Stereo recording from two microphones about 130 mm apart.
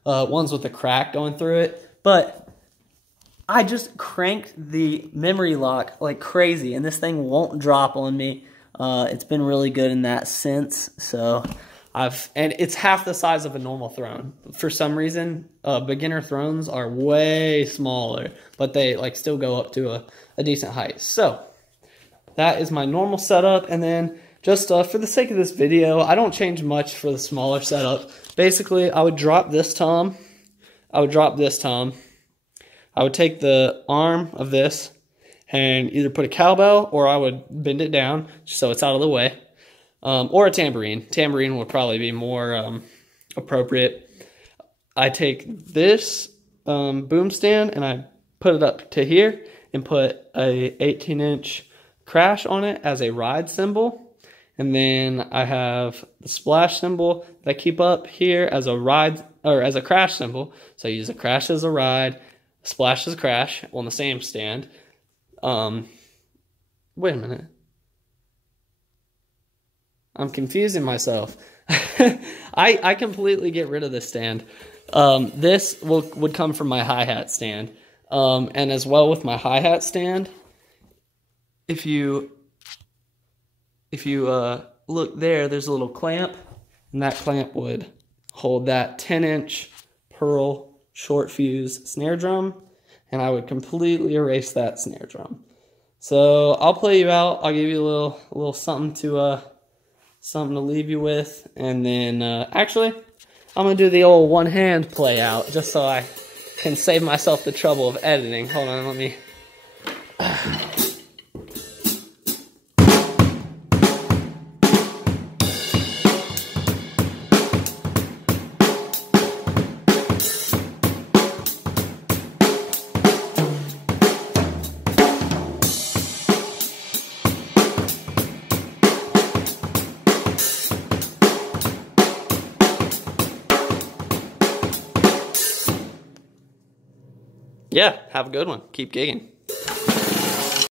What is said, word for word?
uh, ones with a crack going through it. But I just cranked the memory lock like crazy, and this thing won't drop on me. Uh, it's been really good in that sense. So I've, and it's half the size of a normal throne. For some reason, uh, beginner thrones are way smaller, but they like still go up to a, a decent height. So that is my normal setup. And then just uh, for the sake of this video, I don't change much for the smaller setup. Basically, I would drop this tom. I would drop this tom. I would take the arm of this and either put a cowbell, or I would bend it down so it's out of the way. Um, or a tambourine. Tambourine would probably be more um, appropriate. I take this um, boom stand and I put it up to here and put a eighteen inch crash on it as a ride cymbal. And then I have the splash cymbal that I keep up here as a ride, or as a crash cymbal. So I use a crash as a ride, splash as a crash on the same stand. Um, wait a minute. I'm confusing myself. I I completely get rid of this stand. Um, this will would come from my hi-hat stand. Um, and as well with my hi-hat stand, if you if you uh, look there, there's a little clamp, and that clamp would hold that ten inch Pearl short fuse snare drum, and I would completely erase that snare drum. So I'll play you out. I'll give you a little a little something to uh something to leave you with, and then uh, actually I'm gonna do the old one hand play out just so I can save myself the trouble of editing. Hold on, let me. Yeah, have a good one. Keep gigging.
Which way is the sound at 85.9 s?
15° left (ahead or behind).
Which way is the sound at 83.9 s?
10° right (ahead or behind).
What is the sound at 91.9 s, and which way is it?
Speech, centre (ahead or behind).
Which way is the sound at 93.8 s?
Centre (ahead or behind).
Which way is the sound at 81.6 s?
5° right (ahead or behind).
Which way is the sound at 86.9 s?
5° right (ahead or behind).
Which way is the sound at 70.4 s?
30° right (ahead or behind).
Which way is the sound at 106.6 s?
5° right (ahead or behind).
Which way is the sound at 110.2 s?
30° right (ahead or behind).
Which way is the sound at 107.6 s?
10° right (ahead or behind).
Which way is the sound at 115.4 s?
Centre (ahead or behind).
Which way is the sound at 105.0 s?
30° right (ahead or behind).